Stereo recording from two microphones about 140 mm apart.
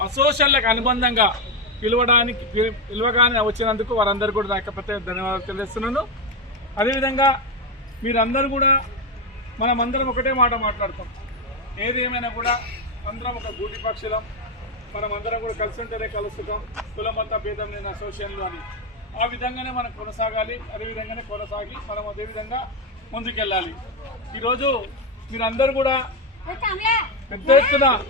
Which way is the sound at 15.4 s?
60° left (ahead or behind).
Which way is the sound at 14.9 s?
55° left (ahead or behind).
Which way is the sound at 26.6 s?
65° left (ahead or behind).